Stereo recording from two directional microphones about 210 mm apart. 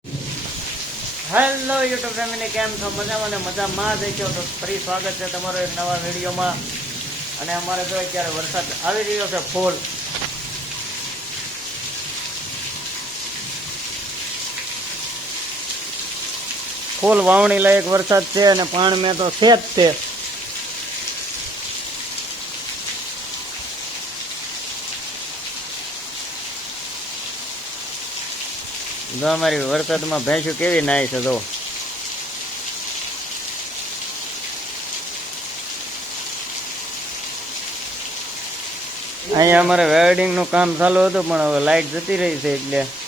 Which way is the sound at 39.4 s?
10° right (ahead or behind).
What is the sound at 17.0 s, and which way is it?
Speech, 5° right (ahead or behind).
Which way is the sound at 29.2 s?
Centre (ahead or behind).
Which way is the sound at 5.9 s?
5° right (ahead or behind).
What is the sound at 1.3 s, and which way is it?
Speech, 5° right (ahead or behind).